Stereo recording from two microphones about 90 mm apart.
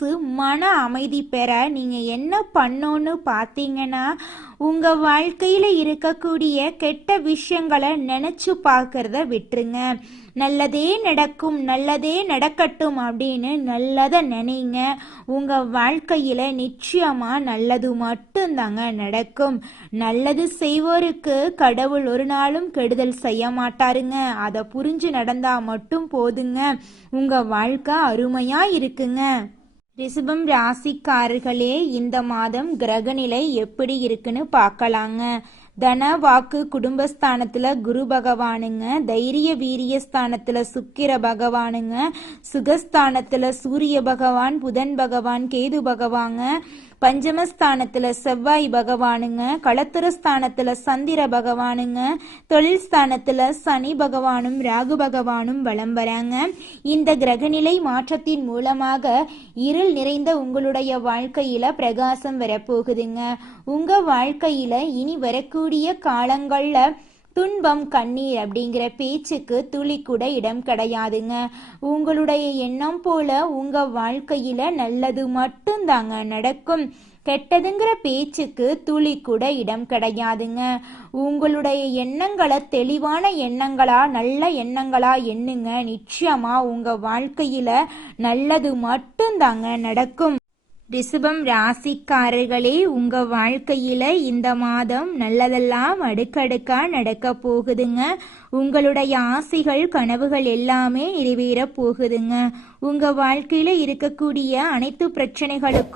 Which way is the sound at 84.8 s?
20° right (ahead or behind).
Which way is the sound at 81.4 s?
20° right (ahead or behind).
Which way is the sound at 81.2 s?
5° right (ahead or behind).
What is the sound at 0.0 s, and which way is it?
Speech, 25° right (ahead or behind).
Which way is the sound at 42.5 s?
30° right (ahead or behind).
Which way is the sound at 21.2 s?
20° right (ahead or behind).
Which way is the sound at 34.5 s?
35° right (ahead or behind).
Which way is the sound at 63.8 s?
30° right (ahead or behind).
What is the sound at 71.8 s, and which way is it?
A woman's voice, 15° right (ahead or behind).